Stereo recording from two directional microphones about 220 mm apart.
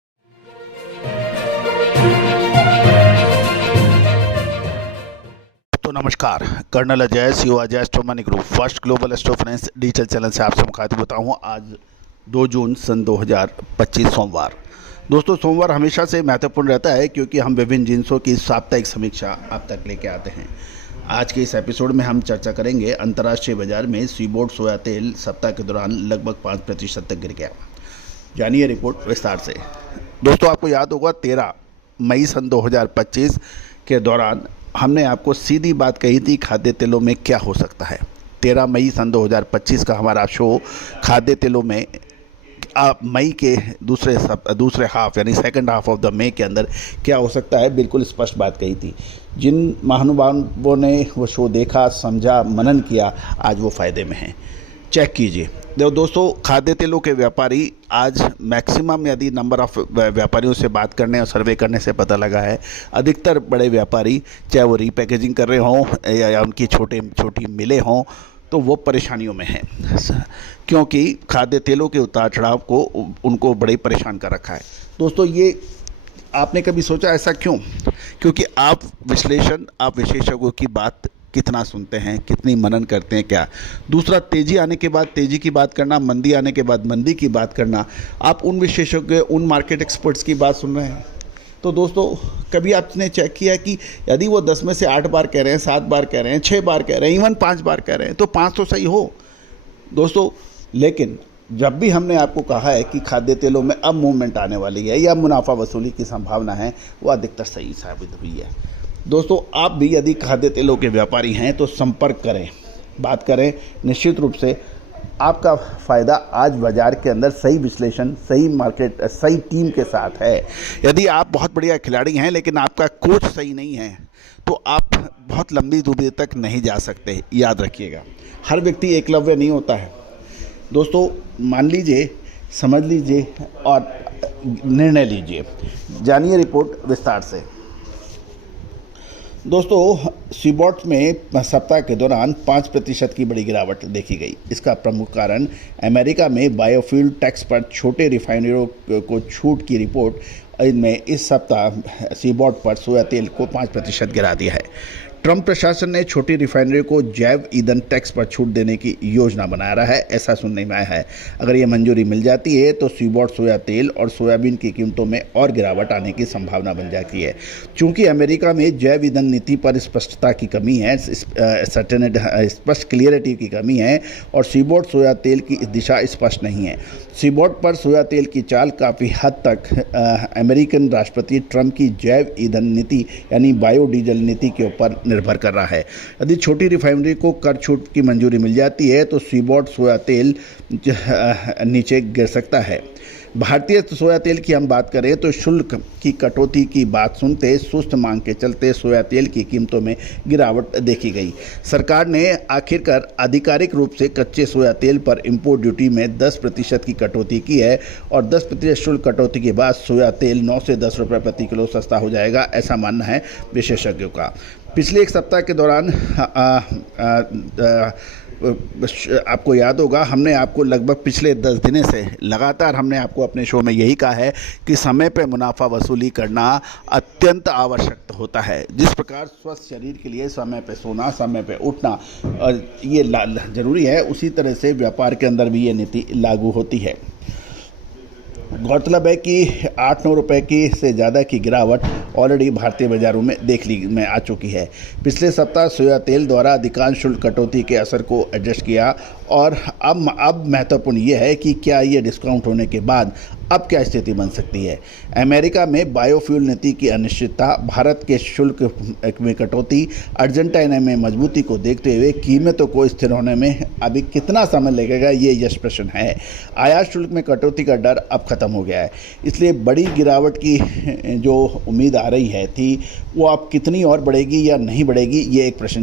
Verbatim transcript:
तो नमस्कार, कर्नल अजय सी Ajay astro money group first global astro finance digital channel से आपसे मुखातिब होता हूँ। आज दो जून सन दो हज़ार पच्चीस सोमवार। दोस्तों, सोमवार हमेशा से महत्वपूर्ण रहता है क्योंकि हम विभिन्न जिन्सों की साप्ताहिक समीक्षा आप तक लेके आते हैं। आज के इस एपिसोड में हम चर्चा करेंगे अंतर्राष्ट्रीय बाजार में सीबोर्ड सोया तेल सप्ताह के दौरान लगभग पाँच प्रतिशत तक गिर गया। जानिए रिपोर्ट विस्तार से। दोस्तों, आपको याद होगा तेरह मई सन दो हज़ार पच्चीस के दौरान हमने आपको सीधी बात कही थी खाद्य तेलों में क्या हो सकता है। तेरह मई सन दो हज़ार पच्चीस का हमारा शो खाद्य तेलों में आप मई के दूसरे सब दूसरे हाफ यानी सेकंड हाफ ऑफ द मई के अंदर क्या हो सकता है, बिल्कुल स्पष्ट बात कही थी। जिन महानुभावों ने वो शो देखा, समझा, मनन किया, आज वो फ़ायदे में हैं। चेक कीजिए। दोस्तों, खाद्य तेलों के व्यापारी आज मैक्सिमम यदि नंबर ऑफ व्यापारियों से बात करने और सर्वे करने से पता लगा है, अधिकतर बड़े व्यापारी चाहे वो रीपैकेजिंग कर रहे हों या, या उनकी छोटे छोटी मिलें हों, तो वो परेशानियों में हैं क्योंकि खाद्य तेलों के उतार चढ़ाव को उनको बड़े परेशान कर रखा है। दोस्तों, ये आपने कभी सोचा ऐसा क्यों? क्योंकि आप विश्लेषण, आप विशेषज्ञों की बात कितना सुनते हैं, कितनी मनन करते हैं क्या। दूसरा, तेज़ी आने के बाद तेज़ी की बात करना, मंदी आने के बाद मंदी की बात करना। आप उन विशेषज्ञ, उन मार्केट एक्सपर्ट्स की बात सुन रहे हैं। तो दोस्तों, कभी आपने चेक किया कि यदि वो दस में से आठ बार कह रहे हैं, सात बार कह रहे हैं, छः बार कह रहे हैं, इवन पाँच बार कह रहे हैं, तो पाँच तो सही हो दोस्तों। लेकिन जब भी हमने आपको कहा है कि खाद्य तेलों में अब मूवमेंट आने वाली है या मुनाफा वसूली की संभावना है, वो अधिकतर सही साबित हुई है। दोस्तों, आप भी यदि खाद्य तेलों के व्यापारी हैं तो संपर्क करें, बात करें। निश्चित रूप से आपका फ़ायदा आज बाज़ार के अंदर सही विश्लेषण, सही मार्केट, सही टीम के साथ है। यदि आप बहुत बढ़िया खिलाड़ी हैं लेकिन आपका कोच सही नहीं है तो आप बहुत लंबी दूरी तक नहीं जा सकते। याद रखिएगा, हर व्यक्ति एकलव्य नहीं होता है। दोस्तों, मान लीजिए, समझ लीजिए और निर्णय लीजिए। जानिए रिपोर्ट विस्तार से। दोस्तों, सीबोर्ड में सप्ताह के दौरान पाँच प्रतिशत की बड़ी गिरावट देखी गई। इसका प्रमुख कारण अमेरिका में बायोफ्यूल टैक्स पर छोटे रिफाइनरियों को छूट की रिपोर्ट इनमें इस सप्ताह सीबोर्ड पर सोया तेल को पाँच प्रतिशत गिरा दिया है। ट्रंप प्रशासन ने छोटी रिफाइनरी को जैव ईंधन टैक्स पर छूट देने की योजना बना रहा है, ऐसा सुनने में आया है। अगर ये मंजूरी मिल जाती है तो सीबोर्ड सोया तेल और सोयाबीन की कीमतों में और गिरावट आने की संभावना बन जाती है। चूंकि अमेरिका में जैव ईंधन नीति पर स्पष्टता की कमी है, स्पष्ट क्लियरिटी की कमी है और सीबोर्ड सोया तेल की दिशा स्पष्ट नहीं है। सीबोर्ड पर सोया तेल की चाल काफ़ी हद तक अमेरिकन राष्ट्रपति ट्रंप की जैव ईंधन नीति यानी बायोडीजल नीति के ऊपर निर्भर कर रहा है। यदि छोटी रिफाइनरी को कर छूट की मंजूरी मिल जाती है तो सीबोर्ड सोया तेल नीचे गिर सकता है। भारतीय सोया तेल की हम बात करें तो शुल्क की कटौती की बात सुनते सुस्त मांग के चलते सोया तेल की कीमतों में गिरावट देखी गई। सरकार ने आखिरकार आधिकारिक रूप से कच्चे सोया तेल पर इंपोर्ट ड्यूटी में दस प्रतिशत की कटौती की है और दस प्रतिशत शुल्क कटौती के बाद सोया तेल नौ से दस रुपये प्रति किलो सस्ता हो जाएगा, ऐसा मानना है विशेषज्ञों का। पिछले एक सप्ताह के दौरान आ, आ, आ, आपको याद होगा, हमने आपको लगभग पिछले दस दिनों से लगातार हमने आपको अपने शो में यही कहा है कि समय पर मुनाफा वसूली करना अत्यंत आवश्यक होता है। जिस प्रकार स्वस्थ शरीर के लिए समय पर सोना, समय पर उठना ये ज़रूरी है, उसी तरह से व्यापार के अंदर भी ये नीति लागू होती है। गौरतलब है कि आठ नौ रुपये की से ज़्यादा की गिरावट ऑलरेडी भारतीय बाज़ारों में देख ली में आ चुकी है। पिछले सप्ताह सोया तेल द्वारा अधिकांश शुल्क कटौती के असर को एडजस्ट किया और अब अब महत्वपूर्ण ये है कि क्या ये डिस्काउंट होने के बाद अब क्या स्थिति बन सकती है। अमेरिका में बायोफ्यूल नीति की अनिश्चितता, भारत के शुल्क में कटौती, अर्जेंटीना में मजबूती को देखते हुए कीमतों को स्थिर होने में अभी कितना समय लगेगा, ये यश प्रश्न है। आयात शुल्क में कटौती का डर अब खत्म हो गया है, इसलिए बड़ी गिरावट की जो उम्मीद आ रही है थी वो अब कितनी और बढ़ेगी या नहीं बढ़ेगी, ये एक प्रश्न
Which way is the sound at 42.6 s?
45° right (ahead or behind).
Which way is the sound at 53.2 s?
40° right (ahead or behind).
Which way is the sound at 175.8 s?
45° right (ahead or behind).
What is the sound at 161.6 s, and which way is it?
A man's voice, 40° right (ahead or behind).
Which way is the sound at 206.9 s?
45° right (ahead or behind).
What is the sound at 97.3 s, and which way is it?
A man's voice, 45° right (ahead or behind).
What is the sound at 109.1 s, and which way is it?
A man's voice, 25° right (ahead or behind).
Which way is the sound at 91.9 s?
25° right (ahead or behind).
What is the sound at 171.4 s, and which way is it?
A man's voice, 60° right (ahead or behind).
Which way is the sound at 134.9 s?
25° right (ahead or behind).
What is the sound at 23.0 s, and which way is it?
Speech, 50° right (ahead or behind).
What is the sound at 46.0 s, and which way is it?
A man's voice, 45° right (ahead or behind).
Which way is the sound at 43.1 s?
45° right (ahead or behind).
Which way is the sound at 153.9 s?
60° right (ahead or behind).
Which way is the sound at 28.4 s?
35° right (ahead or behind).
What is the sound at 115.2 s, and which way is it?
A man's voice, 20° right (ahead or behind).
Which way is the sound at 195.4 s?
45° right (ahead or behind).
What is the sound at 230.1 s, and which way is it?
Speech, 15° right (ahead or behind).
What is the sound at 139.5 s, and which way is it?
Speech, 30° right (ahead or behind).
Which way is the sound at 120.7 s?
50° right (ahead or behind).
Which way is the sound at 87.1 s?
40° right (ahead or behind).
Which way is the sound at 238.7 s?
35° right (ahead or behind).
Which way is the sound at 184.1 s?
35° right (ahead or behind).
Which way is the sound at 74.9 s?
25° right (ahead or behind).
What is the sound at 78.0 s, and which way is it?
A man's voice, 60° right (ahead or behind).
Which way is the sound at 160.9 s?
60° right (ahead or behind).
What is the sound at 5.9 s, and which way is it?
Speech, 50° right (ahead or behind).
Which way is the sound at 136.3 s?
20° right (ahead or behind).